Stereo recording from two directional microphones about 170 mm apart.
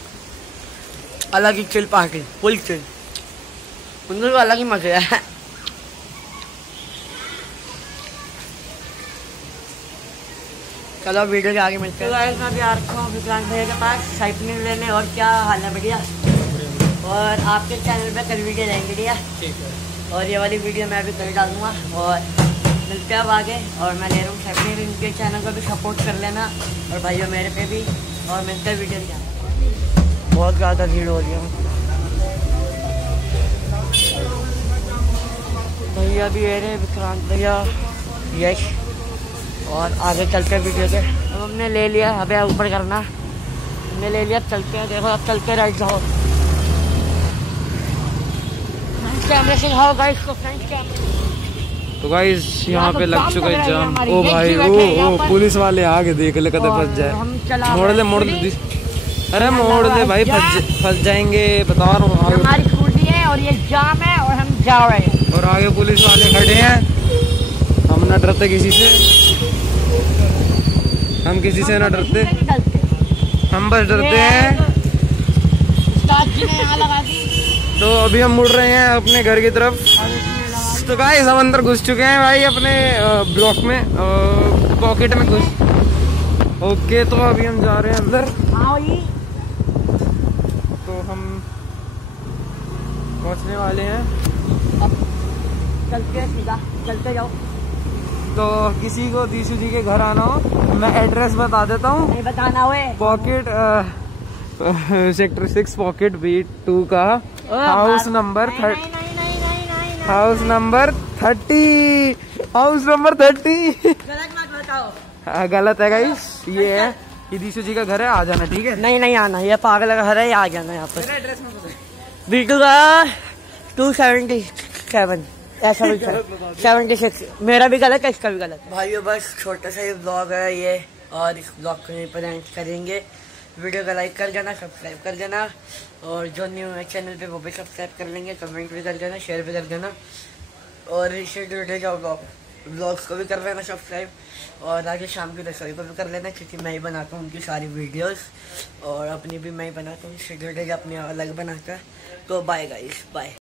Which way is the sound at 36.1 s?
Centre (ahead or behind).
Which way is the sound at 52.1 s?
Centre (ahead or behind).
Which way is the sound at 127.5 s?
Centre (ahead or behind).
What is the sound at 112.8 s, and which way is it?
A man's voice, 10° left (ahead or behind).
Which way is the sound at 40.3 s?
25° left (ahead or behind).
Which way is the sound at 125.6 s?
20° left (ahead or behind).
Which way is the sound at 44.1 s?
20° left (ahead or behind).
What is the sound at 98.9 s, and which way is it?
Speech, 20° left (ahead or behind).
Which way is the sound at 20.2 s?
5° right (ahead or behind).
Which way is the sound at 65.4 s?
15° right (ahead or behind).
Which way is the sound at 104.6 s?
45° left (ahead or behind).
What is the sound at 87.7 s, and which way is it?
Speech, 15° left (ahead or behind).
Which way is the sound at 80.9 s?
5° right (ahead or behind).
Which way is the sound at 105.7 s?
Centre (ahead or behind).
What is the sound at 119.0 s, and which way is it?
Speech, 10° right (ahead or behind).